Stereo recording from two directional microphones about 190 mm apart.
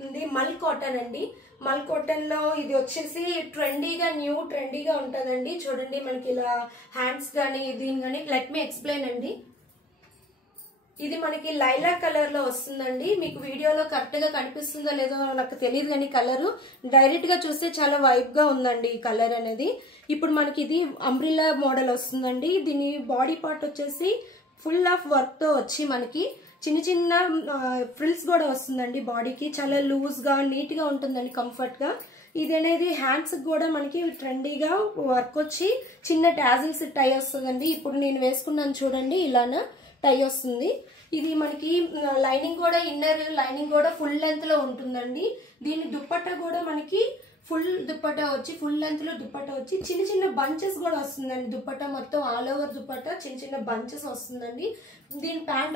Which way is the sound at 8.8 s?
Centre (ahead or behind).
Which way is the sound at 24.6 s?
15° left (ahead or behind).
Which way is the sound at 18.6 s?
25° left (ahead or behind).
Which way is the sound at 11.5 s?
20° left (ahead or behind).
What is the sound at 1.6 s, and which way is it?
A woman's voice, 10° left (ahead or behind).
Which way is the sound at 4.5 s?
10° left (ahead or behind).